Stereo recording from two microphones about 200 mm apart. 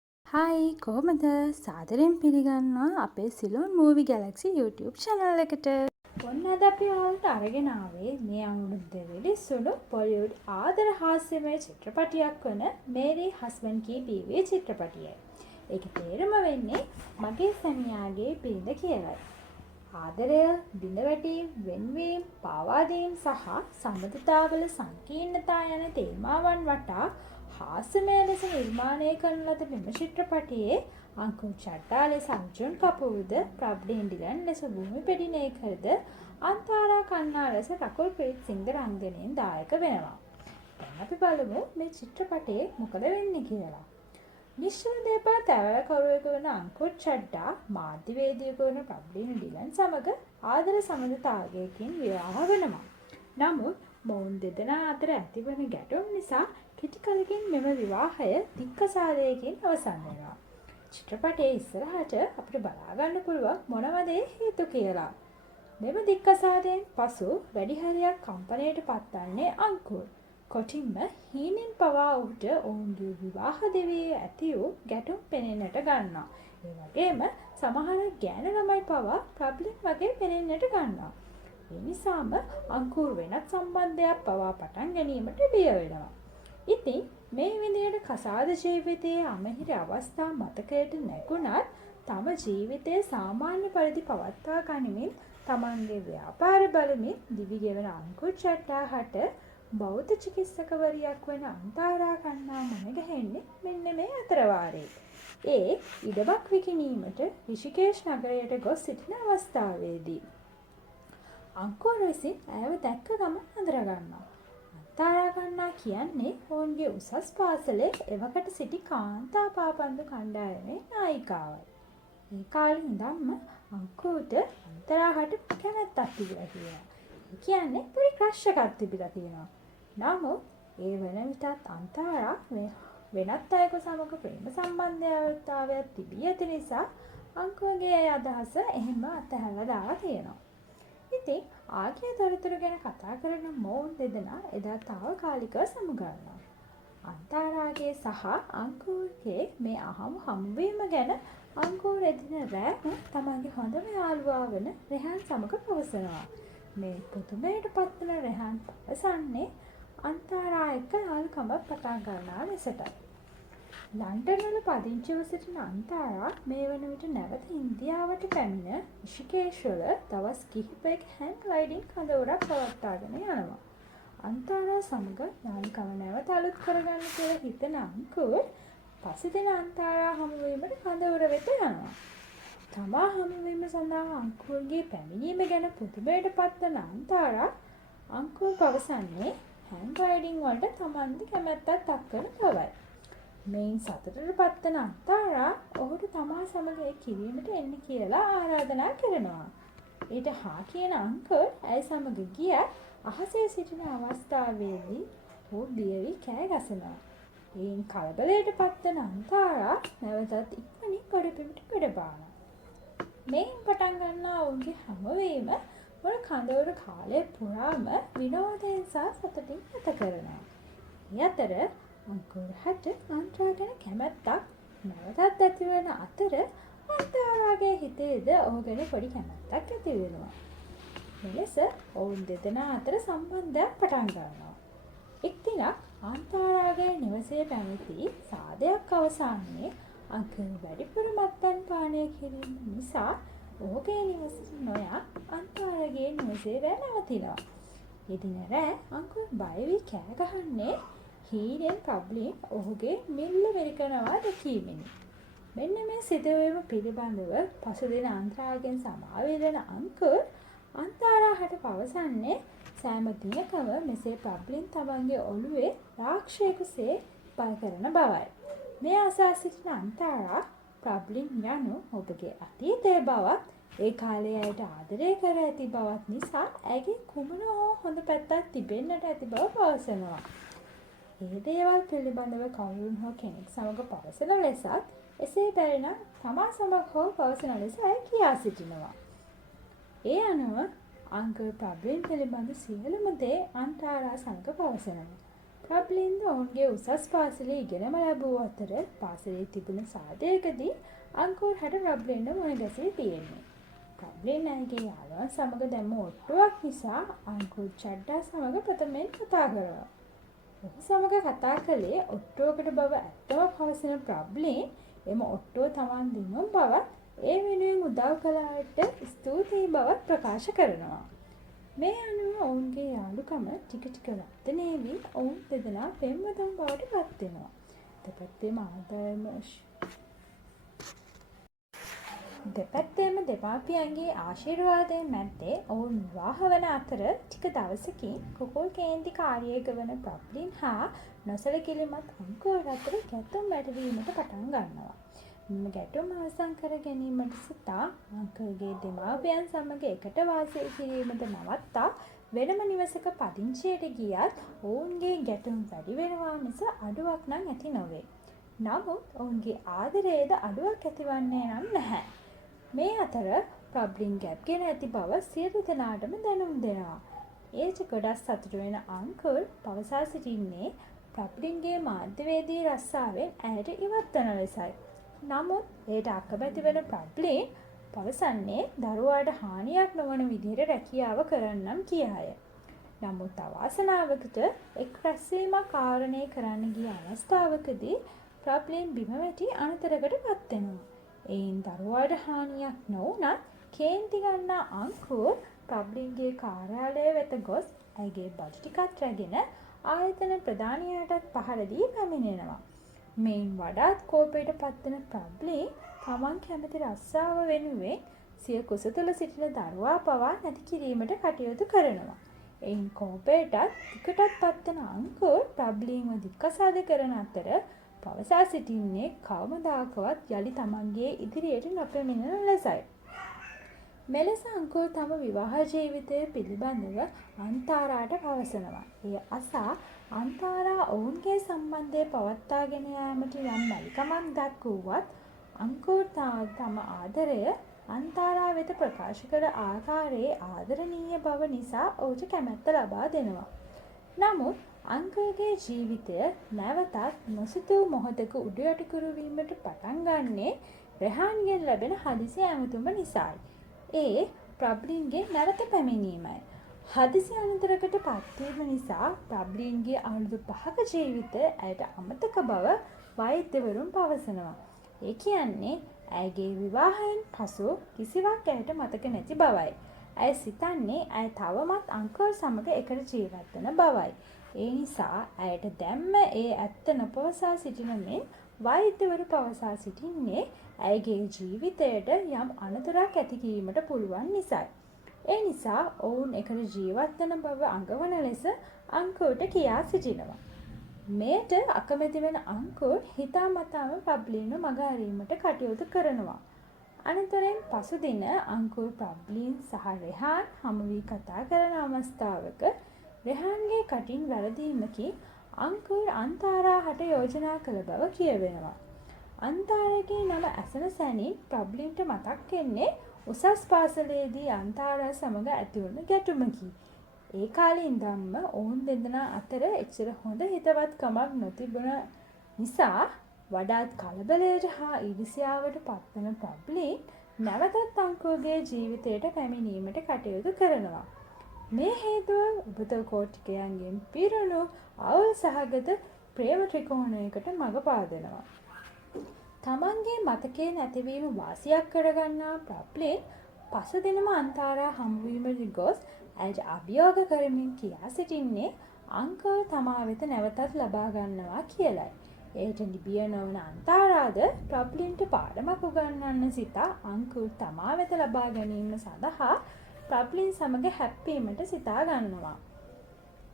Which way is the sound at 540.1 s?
20° left (ahead or behind).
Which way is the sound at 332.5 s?
15° left (ahead or behind).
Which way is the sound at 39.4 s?
20° left (ahead or behind).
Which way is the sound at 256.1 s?
20° left (ahead or behind).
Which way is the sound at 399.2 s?
20° left (ahead or behind).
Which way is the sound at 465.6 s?
20° left (ahead or behind).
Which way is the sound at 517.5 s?
20° left (ahead or behind).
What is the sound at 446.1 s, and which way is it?
Speech, 20° left (ahead or behind).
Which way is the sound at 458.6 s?
20° left (ahead or behind).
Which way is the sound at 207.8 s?
25° left (ahead or behind).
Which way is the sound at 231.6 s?
25° left (ahead or behind).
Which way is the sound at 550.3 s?
20° left (ahead or behind).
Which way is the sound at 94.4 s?
15° left (ahead or behind).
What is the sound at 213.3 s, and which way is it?
A woman's voice, 25° left (ahead or behind).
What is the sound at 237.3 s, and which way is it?
A woman's voice, 25° left (ahead or behind).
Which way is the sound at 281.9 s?
20° left (ahead or behind).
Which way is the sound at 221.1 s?
25° left (ahead or behind).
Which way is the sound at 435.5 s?
20° left (ahead or behind).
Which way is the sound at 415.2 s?
20° left (ahead or behind).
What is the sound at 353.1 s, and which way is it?
A woman's voice, 20° left (ahead or behind).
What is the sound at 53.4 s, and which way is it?
A woman's voice, 25° left (ahead or behind).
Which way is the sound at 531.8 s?
20° left (ahead or behind).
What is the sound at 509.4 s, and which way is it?
A woman's voice, 25° left (ahead or behind).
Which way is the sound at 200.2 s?
25° left (ahead or behind).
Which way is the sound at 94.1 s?
20° left (ahead or behind).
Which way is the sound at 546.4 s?
20° left (ahead or behind).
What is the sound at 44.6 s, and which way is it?
A woman's voice, 20° left (ahead or behind).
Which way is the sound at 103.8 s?
15° left (ahead or behind).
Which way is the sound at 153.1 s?
25° left (ahead or behind).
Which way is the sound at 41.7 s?
20° left (ahead or behind).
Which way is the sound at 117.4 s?
20° left (ahead or behind).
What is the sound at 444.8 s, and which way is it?
A woman's voice, 20° left (ahead or behind).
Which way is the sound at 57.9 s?
35° left (ahead or behind).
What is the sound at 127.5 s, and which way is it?
Speech, 20° left (ahead or behind).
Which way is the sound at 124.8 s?
20° left (ahead or behind).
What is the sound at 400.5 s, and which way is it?
A woman's voice, 15° left (ahead or behind).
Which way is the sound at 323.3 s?
25° left (ahead or behind).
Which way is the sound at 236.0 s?
25° left (ahead or behind).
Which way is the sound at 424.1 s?
20° left (ahead or behind).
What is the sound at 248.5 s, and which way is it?
A woman's voice, 25° left (ahead or behind).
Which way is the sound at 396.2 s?
20° left (ahead or behind).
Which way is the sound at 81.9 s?
25° left (ahead or behind).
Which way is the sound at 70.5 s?
20° left (ahead or behind).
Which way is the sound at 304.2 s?
25° left (ahead or behind).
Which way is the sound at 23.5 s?
20° left (ahead or behind).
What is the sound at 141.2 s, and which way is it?
A woman's voice, 20° left (ahead or behind).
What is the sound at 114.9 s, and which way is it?
A woman's voice, 20° left (ahead or behind).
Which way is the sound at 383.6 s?
15° left (ahead or behind).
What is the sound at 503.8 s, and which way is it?
A woman's voice, 20° left (ahead or behind).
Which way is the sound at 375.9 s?
15° left (ahead or behind).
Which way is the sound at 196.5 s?
30° left (ahead or behind).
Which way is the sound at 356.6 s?
20° left (ahead or behind).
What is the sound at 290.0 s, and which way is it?
A woman's voice, 25° left (ahead or behind).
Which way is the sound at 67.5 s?
20° left (ahead or behind).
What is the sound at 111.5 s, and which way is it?
A woman's voice, 20° left (ahead or behind).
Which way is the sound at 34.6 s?
25° left (ahead or behind).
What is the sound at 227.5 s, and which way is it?
A woman's voice, 20° left (ahead or behind).